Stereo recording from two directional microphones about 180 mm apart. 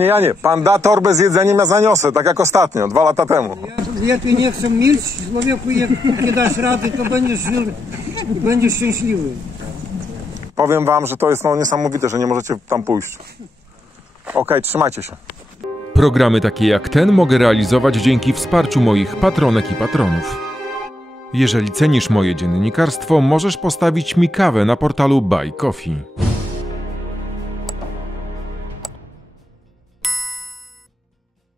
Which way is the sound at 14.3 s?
10° right (ahead or behind).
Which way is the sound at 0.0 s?
10° right (ahead or behind).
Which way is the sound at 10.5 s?
15° right (ahead or behind).